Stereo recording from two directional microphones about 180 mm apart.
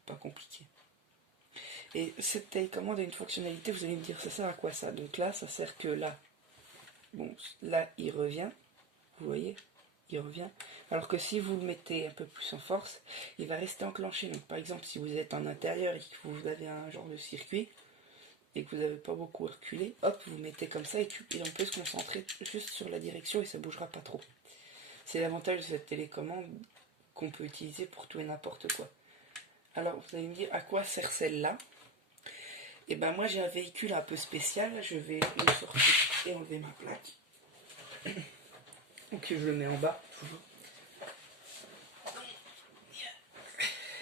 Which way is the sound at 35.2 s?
15° right (ahead or behind).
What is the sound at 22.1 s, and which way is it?
Speech, 40° right (ahead or behind).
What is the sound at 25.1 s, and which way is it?
Speech, 35° right (ahead or behind).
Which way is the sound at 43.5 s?
75° right (ahead or behind).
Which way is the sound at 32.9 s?
40° right (ahead or behind).